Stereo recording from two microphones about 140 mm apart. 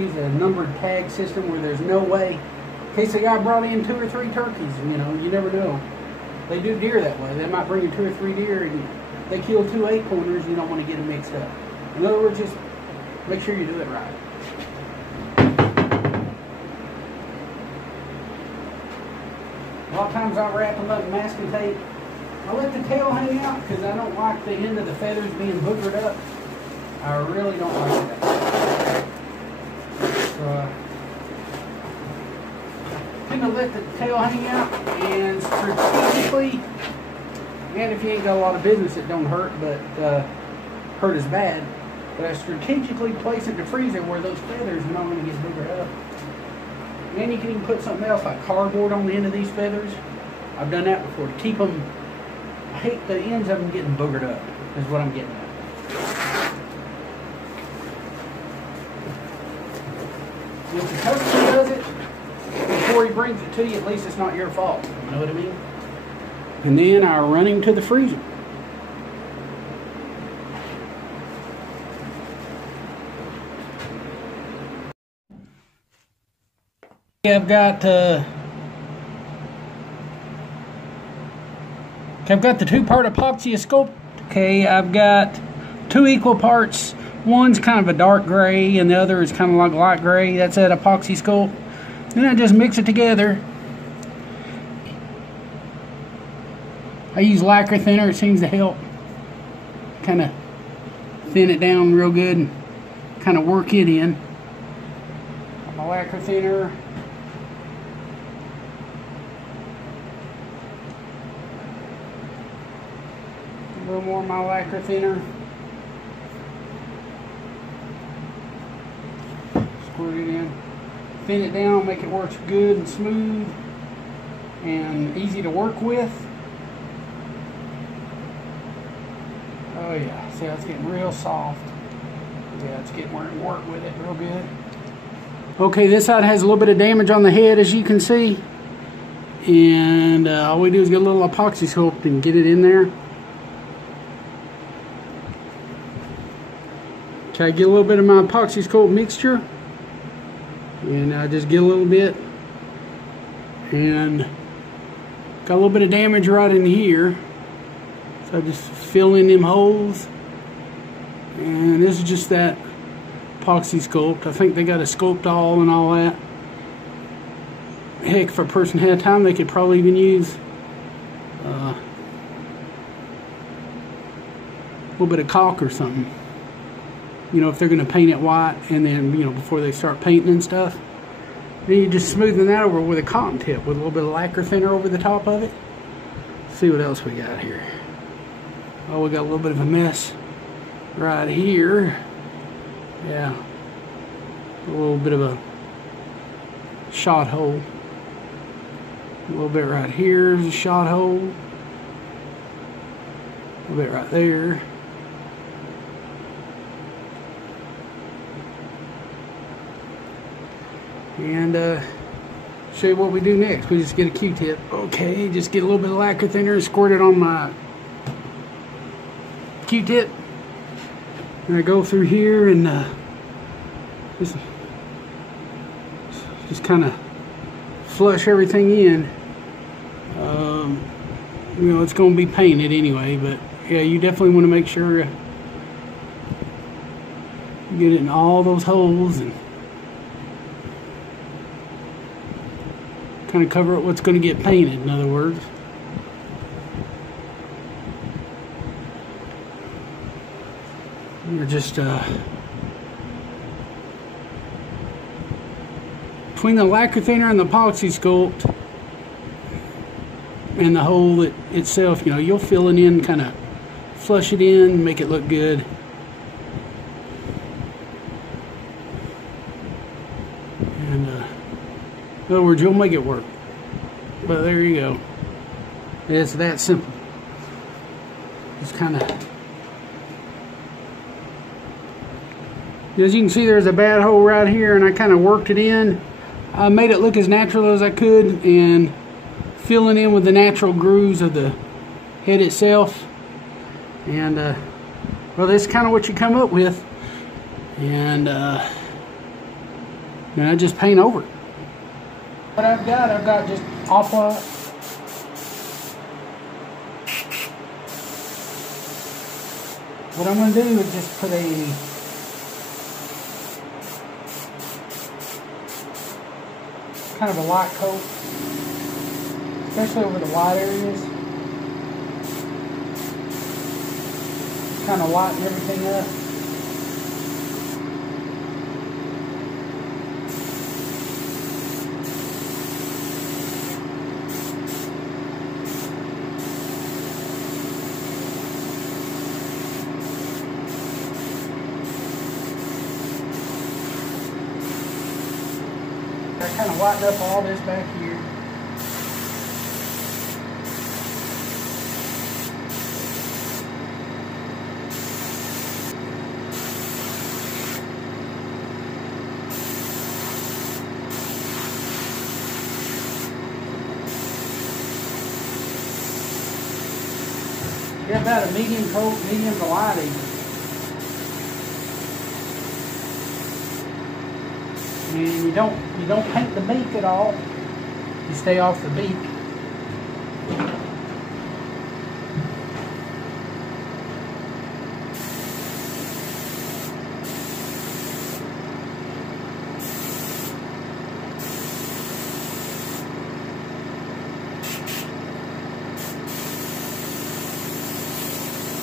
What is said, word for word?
Use a numbered tag system where there's no way, in case a guy brought in two or three turkeys, you know, you never know. They do deer that way. They might bring in two or three deer and they kill two eight pointers, you don't want to get them mixed up. In other words, just make sure you do it right. A lot of times I wrap them up in masking tape. I let the tail hang out because I don't like the end of the feathers being boogered up. I really don't like that. So uh, I'm going to let the tail hang out and strategically, and if you ain't got a lot of business it don't hurt, but uh, hurt is bad. But I strategically place it in the freezer where those feathers are not going to get boogered up. And you can even put something else like cardboard on the end of these feathers. I've done that before to keep them. I hate the ends of them getting boogered up, is what I'm getting at. If the customer does it before he brings it to you, at least it's not your fault. You know what I mean? And then I run him to the freezer. I've got uh, I've got the two-part epoxy sculpt. Okay, I've got two equal parts. One's kind of a dark gray and the other is kind of like light gray. That's that epoxy sculpt. Then I just mix it together. I use lacquer thinner. It seems to help kind of thin it down real good and kind of work it in. My lacquer thinner. A little more of my lacquer thinner. Squirt it in. Thin it down, make it work good and smooth and easy to work with. Oh yeah, see how it's getting real soft. Yeah, it's getting where it can work with it real good. Okay, this side has a little bit of damage on the head, as you can see. And uh, all we do is get a little epoxy sculpt and get it in there. Okay, I get a little bit of my epoxy sculpt mixture. And I just get a little bit. And got a little bit of damage right in here. So I just fill in them holes. And this is just that epoxy sculpt. I think they got a sculpt all and all that. Heck, if a person had time, they could probably even use uh, a little bit of caulk or something. You know, if they're going to paint it white, and then, you know, before they start painting and stuff. Then you just smoothen that over with a cotton tip with a little bit of lacquer thinner over the top of it. Let's see what else we got here. Oh, we got a little bit of a mess right here. Yeah. A little bit of a shot hole. A little bit right here is a shot hole. A little bit right there. and uh, show you what we do next. We just get a Q-tip. Okay, just get a little bit of lacquer thinner and squirt it on my Q-tip. And I go through here and uh, just, just kind of flush everything in. Um, you know, it's going to be painted anyway, but yeah, you definitely want to make sure uh, you get it in all those holes and kind of cover up what's going to get painted, in other words. You're just uh, between the lacquer thinner and the epoxy sculpt and the hole it, itself, you know, you'll fill it in, kind of flush it in, make it look good. And uh, in other words, you'll make it work. But there you go. It's that simple. Just kind of. As you can see, there's a bad hole right here, and I kind of worked it in. I made it look as natural as I could, and filling in with the natural grooves of the head itself. And uh, well, that's kind of what you come up with. And uh, and I just paint over it. What I've got, I've got just off white. What I'm going to do is just put a kind of a light coat, especially over the white areas. Just kind of lighten everything up. I kind of whitened up all this back here. Get about a medium coat, medium to light even. And you don't you don't paint the beak at all. You stay off the beak.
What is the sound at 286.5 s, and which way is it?
A man's voice, 40° left (ahead or behind).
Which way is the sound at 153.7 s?
35° left (ahead or behind).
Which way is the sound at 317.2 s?
Centre (ahead or behind).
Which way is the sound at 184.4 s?
35° left (ahead or behind).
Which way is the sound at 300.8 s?
25° left (ahead or behind).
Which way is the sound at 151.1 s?
30° left (ahead or behind).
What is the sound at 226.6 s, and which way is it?
Speech, 40° left (ahead or behind).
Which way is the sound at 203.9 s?
45° left (ahead or behind).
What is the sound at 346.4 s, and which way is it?
Speech, centre (ahead or behind).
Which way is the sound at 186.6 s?
30° left (ahead or behind).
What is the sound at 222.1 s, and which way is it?
Speech, 40° left (ahead or behind).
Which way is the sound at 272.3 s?
45° left (ahead or behind).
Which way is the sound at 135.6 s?
30° left (ahead or behind).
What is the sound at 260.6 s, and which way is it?
Speech, 45° left (ahead or behind).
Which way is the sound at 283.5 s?
20° left (ahead or behind).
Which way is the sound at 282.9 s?
40° left (ahead or behind).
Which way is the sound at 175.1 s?
40° left (ahead or behind).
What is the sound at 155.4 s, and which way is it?
Speech, 45° left (ahead or behind).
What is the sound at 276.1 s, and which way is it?
Speech, 30° left (ahead or behind).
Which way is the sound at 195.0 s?
45° left (ahead or behind).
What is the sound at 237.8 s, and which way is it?
Speech, 50° left (ahead or behind).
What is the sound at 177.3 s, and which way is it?
A man's voice, 45° left (ahead or behind).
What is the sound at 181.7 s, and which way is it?
A man's voice, 15° left (ahead or behind).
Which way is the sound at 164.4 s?
40° left (ahead or behind).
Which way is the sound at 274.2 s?
45° left (ahead or behind).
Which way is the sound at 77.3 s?
50° left (ahead or behind).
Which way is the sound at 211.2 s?
20° left (ahead or behind).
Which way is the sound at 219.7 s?
15° left (ahead or behind).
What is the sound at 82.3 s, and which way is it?
Speech, 50° left (ahead or behind).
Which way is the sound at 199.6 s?
45° left (ahead or behind).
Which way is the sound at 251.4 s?
40° left (ahead or behind).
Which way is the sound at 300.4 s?
40° left (ahead or behind).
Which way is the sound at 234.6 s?
50° left (ahead or behind).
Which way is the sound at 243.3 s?
45° left (ahead or behind).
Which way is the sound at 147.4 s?
30° left (ahead or behind).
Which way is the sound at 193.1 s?
35° left (ahead or behind).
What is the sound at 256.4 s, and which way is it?
Speech, 45° left (ahead or behind).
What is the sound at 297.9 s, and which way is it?
A man's voice, 45° left (ahead or behind).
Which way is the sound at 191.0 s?
40° left (ahead or behind).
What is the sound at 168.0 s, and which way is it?
Speech, 40° left (ahead or behind).